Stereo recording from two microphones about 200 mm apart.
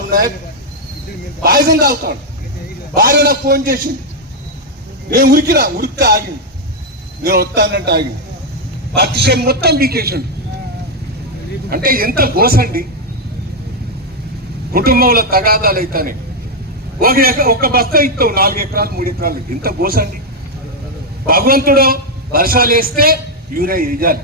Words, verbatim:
పాయసం తాగుతాడు. భార్య నాకు ఫోన్ చేసింది, నేను ఉరికినా, ఉరికితే ఆగింది, నేను వస్తానంటే ఆగింది, పక్షం మొత్తం బీకేసిండు. అంటే ఎంత గోసండి, కుటుంబంలో తగాదాలు అయితేనే ఒక ఒక బస్తా ఇస్తావు, నాలుగు ఎకరాలు మూడు ఎకరాలు, ఎంత గోసండి. భగవంతుడు వర్షాలు వేస్తే యూరియా వేయాలి,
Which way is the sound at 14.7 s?
50° right (ahead or behind).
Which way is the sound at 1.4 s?
50° right (ahead or behind).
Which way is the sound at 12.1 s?
50° right (ahead or behind).